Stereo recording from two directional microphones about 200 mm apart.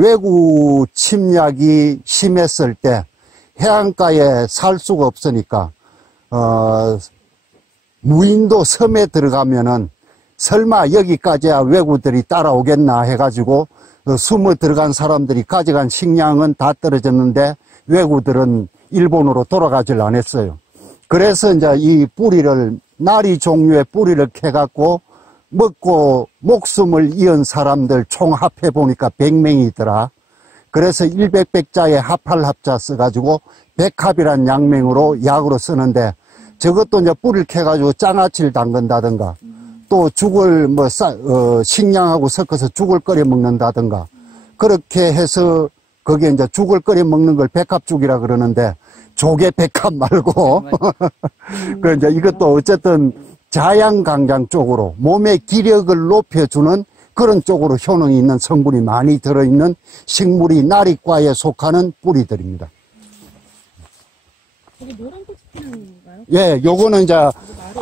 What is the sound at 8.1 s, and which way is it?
A man's voice, 15° right (ahead or behind).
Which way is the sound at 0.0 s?
15° right (ahead or behind).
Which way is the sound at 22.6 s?
15° right (ahead or behind).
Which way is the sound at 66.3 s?
10° right (ahead or behind).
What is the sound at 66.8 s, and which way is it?
A man's voice, 5° left (ahead or behind).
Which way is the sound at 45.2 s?
15° right (ahead or behind).